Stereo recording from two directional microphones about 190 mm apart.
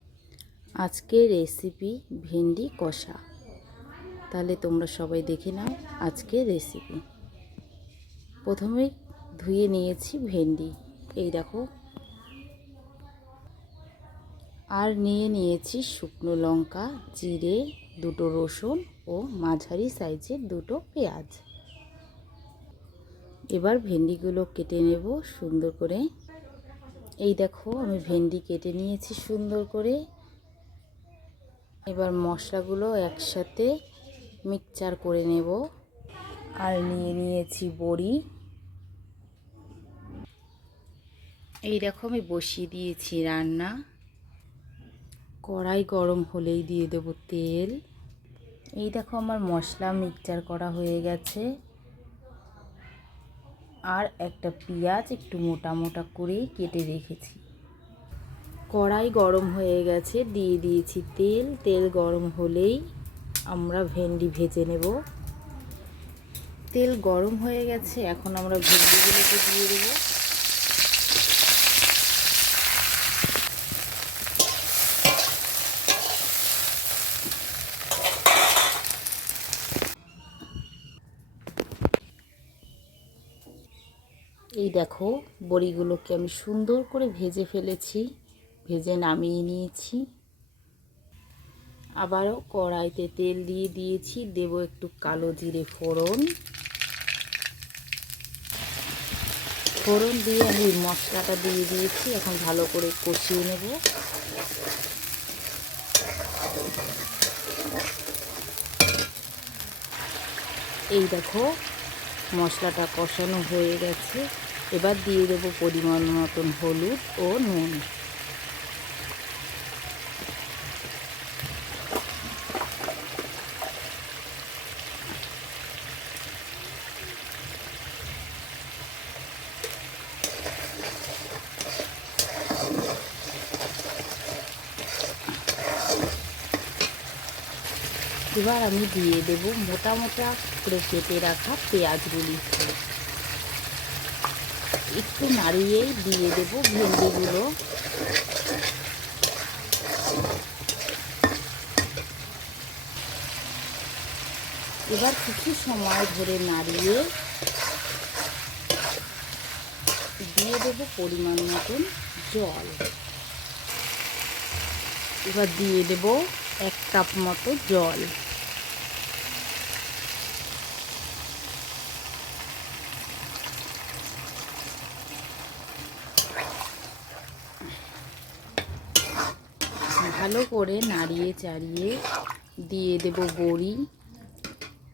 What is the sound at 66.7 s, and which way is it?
Speech, 35° left (ahead or behind).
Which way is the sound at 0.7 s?
20° left (ahead or behind).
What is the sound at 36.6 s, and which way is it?
Speech, 10° left (ahead or behind).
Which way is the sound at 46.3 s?
30° left (ahead or behind).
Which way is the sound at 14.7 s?
25° left (ahead or behind).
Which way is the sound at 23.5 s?
25° left (ahead or behind).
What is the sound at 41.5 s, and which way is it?
Speech, 5° left (ahead or behind).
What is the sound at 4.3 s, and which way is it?
Speech, 20° left (ahead or behind).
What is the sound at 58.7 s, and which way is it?
Speech, 30° left (ahead or behind).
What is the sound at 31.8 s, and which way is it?
Speech, 20° left (ahead or behind).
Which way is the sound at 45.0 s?
30° left (ahead or behind).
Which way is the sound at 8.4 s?
20° left (ahead or behind).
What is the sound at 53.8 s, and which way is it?
A woman's voice, 15° left (ahead or behind).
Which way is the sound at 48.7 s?
15° left (ahead or behind).